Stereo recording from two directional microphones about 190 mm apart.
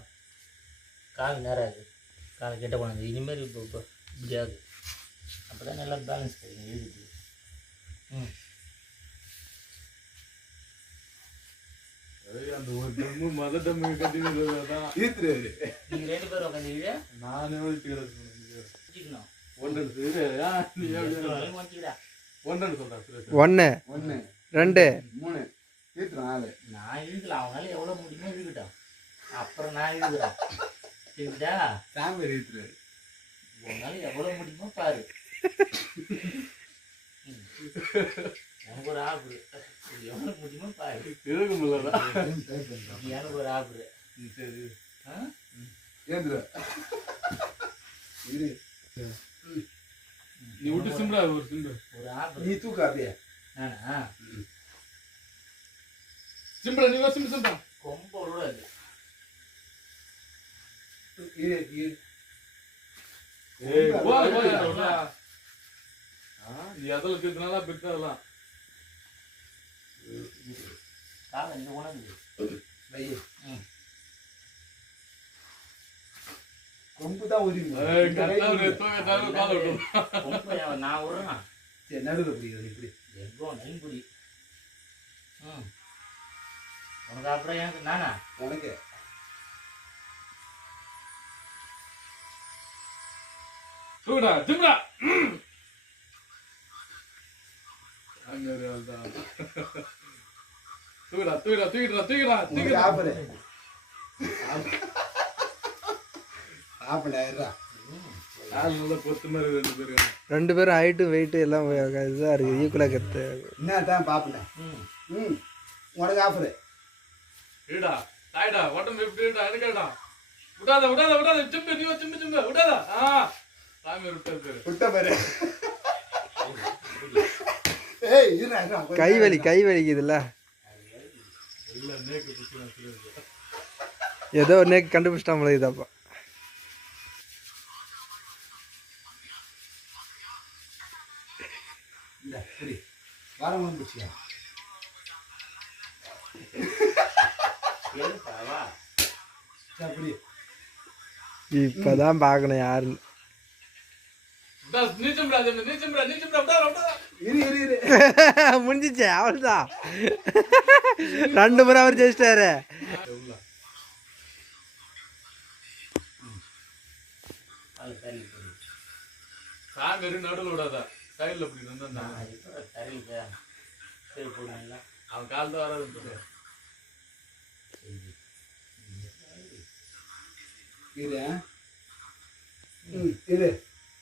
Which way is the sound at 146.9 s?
15° left (ahead or behind).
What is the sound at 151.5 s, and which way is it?
Speech, centre (ahead or behind).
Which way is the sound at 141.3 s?
Centre (ahead or behind).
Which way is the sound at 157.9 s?
Centre (ahead or behind).